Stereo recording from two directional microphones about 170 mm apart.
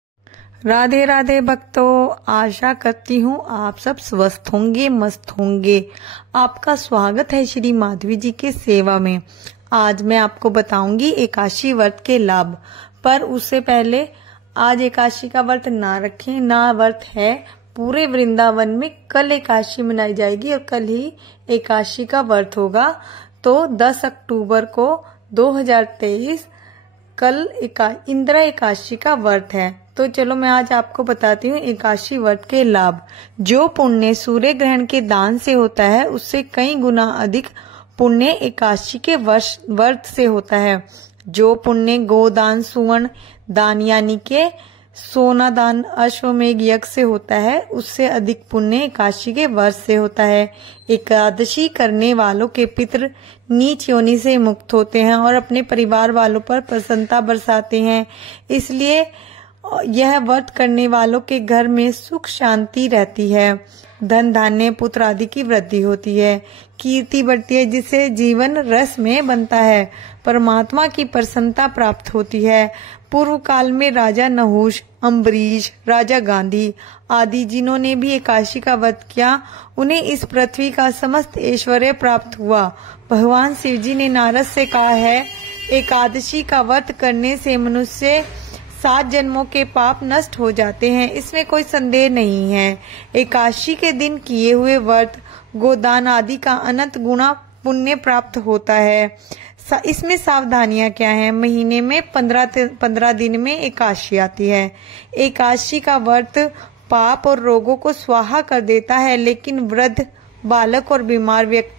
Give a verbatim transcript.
राधे राधे भक्तों, आशा करती हूँ आप सब स्वस्थ होंगे, मस्त होंगे। आपका स्वागत है श्री माधवी जी के सेवा में। आज मैं आपको बताऊंगी एकादशी व्रत के लाभ, पर उससे पहले आज एकादशी का व्रत ना रखें, ना व्रत है। पूरे वृंदावन में कल एकादशी मनाई जाएगी और कल ही एकादशी का व्रत होगा। तो दस अक्टूबर को दो हज़ार तेईस कल एका, इंदिरा एकादशी का व्रत है। तो चलो मैं आज आपको बताती हूँ एकादशी व्रत के लाभ। जो पुण्य सूर्य ग्रहण के दान से होता है उससे कई गुना अधिक पुण्य एकादशी के व्रत से होता है। जो पुण्य गोदान, सुवर्ण दान यानी के सोना दान, अश्वमेघ यज्ञ से होता है उससे अधिक पुण्य एकादशी के व्रत से होता है। एकादशी करने वालों के पितृ नीच योनि से मुक्त होते हैं और अपने परिवार वालों पर प्रसन्नता बरसाते हैं। इसलिए यह व्रत करने वालों के घर में सुख शांति रहती है, धन धान्य पुत्र आदि की वृद्धि होती है, कीर्ति बढ़ती है, जिससे जीवन रस में बनता है, परमात्मा की प्रसन्नता प्राप्त होती है। पूर्व काल में राजा नहुष, अम्बरीश, राजा गांधी आदि जिन्होंने भी एकादशी का व्रत किया उन्हें इस पृथ्वी का समस्त ऐश्वर्य प्राप्त हुआ। भगवान शिव जी ने नारद से कहा है, एकादशी का व्रत करने से मनुष्य सात जन्मों के पाप नष्ट हो जाते हैं, इसमें कोई संदेह नहीं है। एकादशी के दिन किए हुए व्रत, गोदान आदि का अनंत गुना पुण्य प्राप्त होता है। इसमें सावधानियां क्या हैं? महीने में पंद्रह पंद्रह दिन में एकादशी आती है। एकादशी का व्रत पाप और रोगों को स्वाहा कर देता है, लेकिन वृद्ध, बालक और बीमार व्यक्ति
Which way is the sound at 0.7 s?
45° right (ahead or behind).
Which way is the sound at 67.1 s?
45° right (ahead or behind).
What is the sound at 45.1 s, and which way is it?
A woman's voice, 40° right (ahead or behind).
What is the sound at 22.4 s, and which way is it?
A woman's voice, 30° right (ahead or behind).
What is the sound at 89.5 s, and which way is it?
A woman's voice, 40° right (ahead or behind).